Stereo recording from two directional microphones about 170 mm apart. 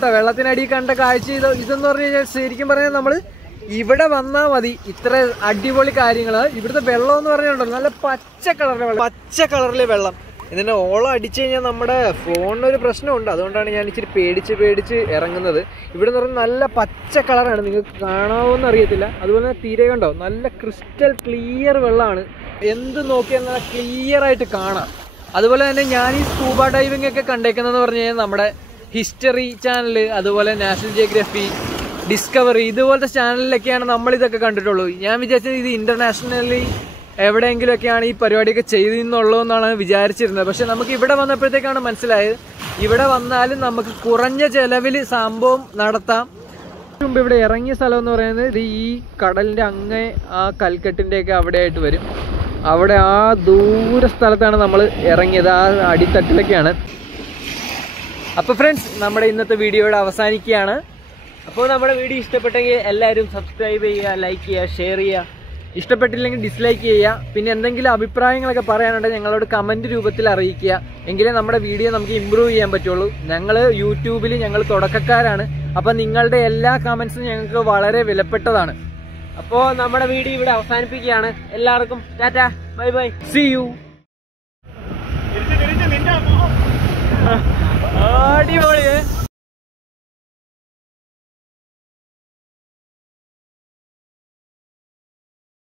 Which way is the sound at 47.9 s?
10° right (ahead or behind).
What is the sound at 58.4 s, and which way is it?
Speech, 10° left (ahead or behind).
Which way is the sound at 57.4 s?
50° left (ahead or behind).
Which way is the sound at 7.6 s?
Centre (ahead or behind).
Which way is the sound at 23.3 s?
10° right (ahead or behind).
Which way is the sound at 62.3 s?
35° left (ahead or behind).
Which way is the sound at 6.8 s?
15° left (ahead or behind).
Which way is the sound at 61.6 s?
35° left (ahead or behind).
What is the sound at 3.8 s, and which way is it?
Speech, 10° left (ahead or behind).